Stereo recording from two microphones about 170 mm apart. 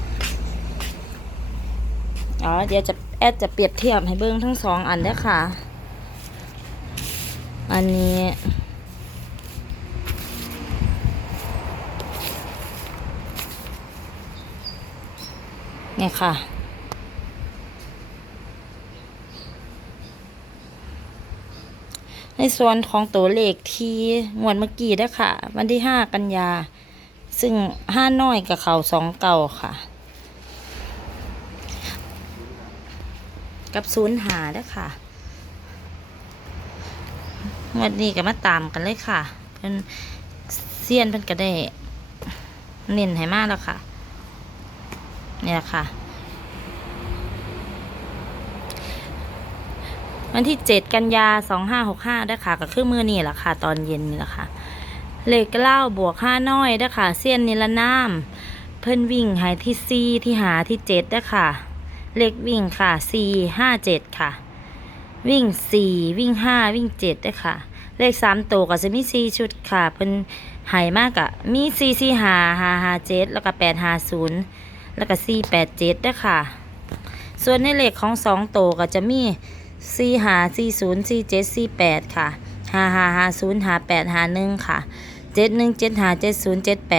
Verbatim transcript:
อ๋อเดี๋ยวจะแอดจะเปรียบเทียบให้เบิ้งทั้งสองอันด้วยค่ะอันนี้เนี่ยค่ะในส่วนของตัวเลขที่งวดเมื่อกี้ด้วยค่ะวันที่ห้ากันยาซึ่งห้าน้อยกับเขาสองเก่าค่ะกับศูนย์หาด้วยค่ะงวดนี้ก็มาตามกันเลยค่ะเพิ่นเซียนเพิ่นก็ได้เน้นให้มากแล้วค่ะนี่แหละค่ะวันที่เจ็ดกันยาสองห้าหกห้าได้ค่ะก็คือมือนี่แหละค่ะตอนเย็นนี่แหละค่ะเลขเล่าบวกห้าน้อยได้ค่ะเซียนนิรนามเพิ่นวิ่งหายที่สี่ที่หาที่เจ็ดได้ค่ะเลขวิ่งค่ะสี่ห้าเจ็ดค่ะวิ่งสี่วิ่งห้าวิ่งเจ็ดได้ค่ะเลขสามตัวก็จะมีสี่ชุดค่ะเพิ่นหายมากอะมีสี่สี่หาห้าห้าเจ็ดแล้วก็แปดห้าศูนย์แล้วก็สี่แปดเจ็ดได้ค่ะส่วนในเลขของสองตัวก็จะมีสี่ห้าสี่ศูนย์สี่เจ็ดสี่แปดค่ะห้าห้าห้าศูนย์ห้าแปดห้าหนึ่งค่ะเจ็ดหนึ่งเจ็ดห้าเจ็ดศูนย์เจ็ดแปด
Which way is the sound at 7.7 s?
30° left (ahead or behind).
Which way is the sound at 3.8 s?
30° left (ahead or behind).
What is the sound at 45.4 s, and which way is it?
Speech, centre (ahead or behind).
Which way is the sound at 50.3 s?
Centre (ahead or behind).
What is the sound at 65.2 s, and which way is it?
A woman's voice, 10° left (ahead or behind).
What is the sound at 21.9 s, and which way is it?
Speech, 5° left (ahead or behind).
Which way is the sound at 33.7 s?
Centre (ahead or behind).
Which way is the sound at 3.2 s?
10° left (ahead or behind).